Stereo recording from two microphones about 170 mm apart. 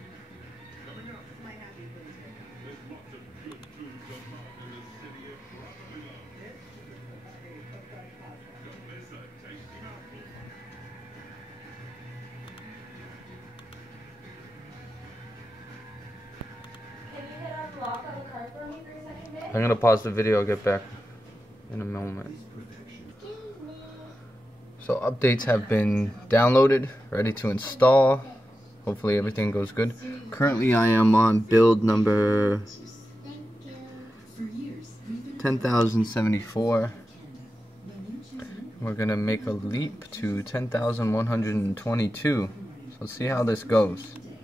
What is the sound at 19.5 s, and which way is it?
Speech, 15° left (ahead or behind).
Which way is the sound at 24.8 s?
10° left (ahead or behind).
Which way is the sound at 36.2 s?
15° left (ahead or behind).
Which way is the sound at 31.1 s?
15° right (ahead or behind).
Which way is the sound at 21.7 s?
15° left (ahead or behind).